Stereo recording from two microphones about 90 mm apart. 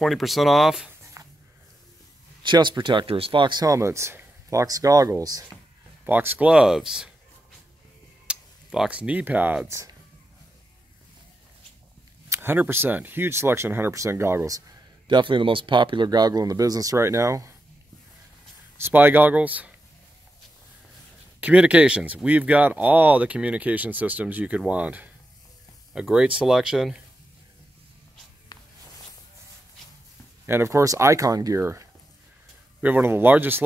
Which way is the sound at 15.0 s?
60° right (ahead or behind).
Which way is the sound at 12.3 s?
25° right (ahead or behind).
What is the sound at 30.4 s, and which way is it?
Speech, 30° right (ahead or behind).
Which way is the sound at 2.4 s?
55° right (ahead or behind).